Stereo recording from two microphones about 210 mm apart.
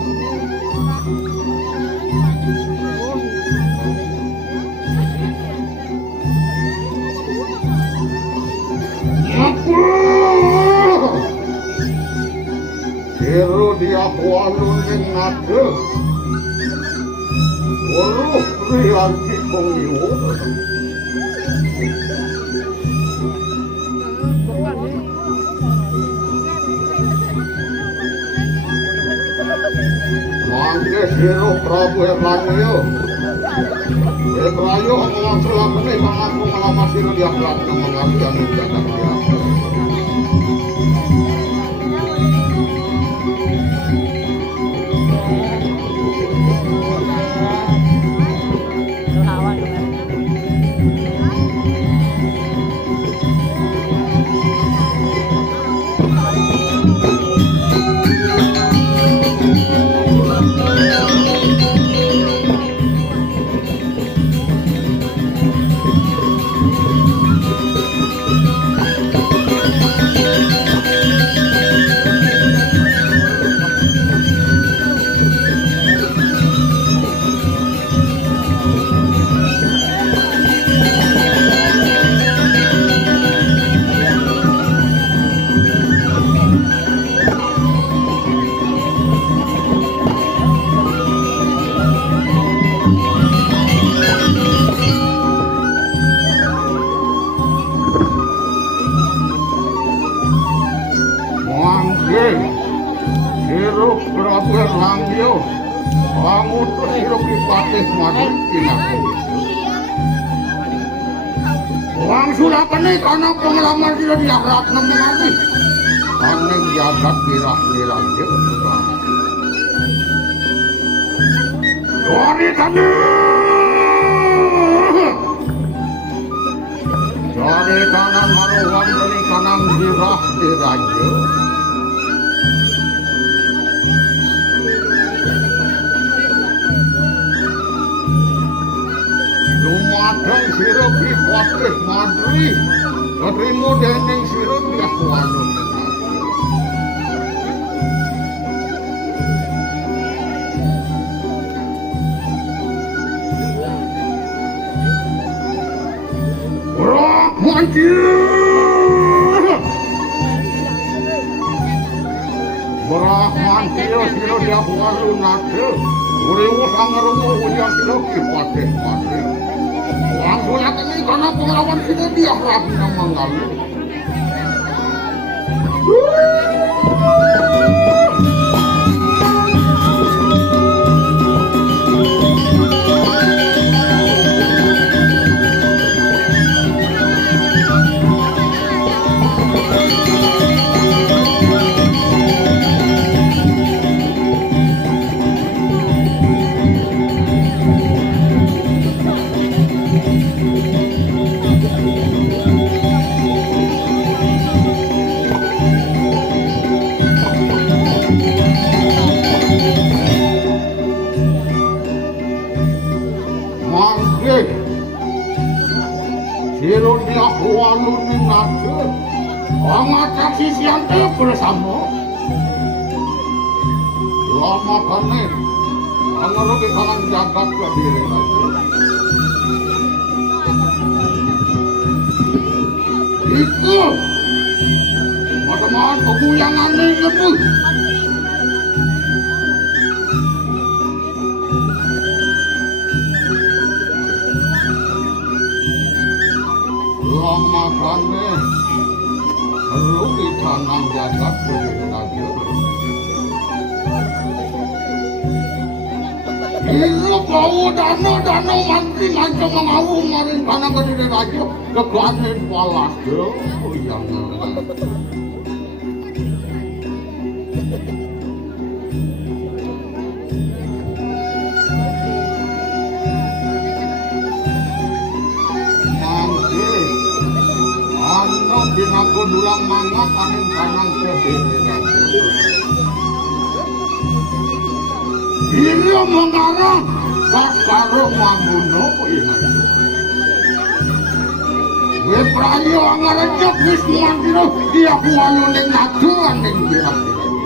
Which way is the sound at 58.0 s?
50° left (ahead or behind).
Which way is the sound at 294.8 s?
35° right (ahead or behind).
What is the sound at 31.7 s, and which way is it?
Speech, 10° right (ahead or behind).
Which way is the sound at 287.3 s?
30° right (ahead or behind).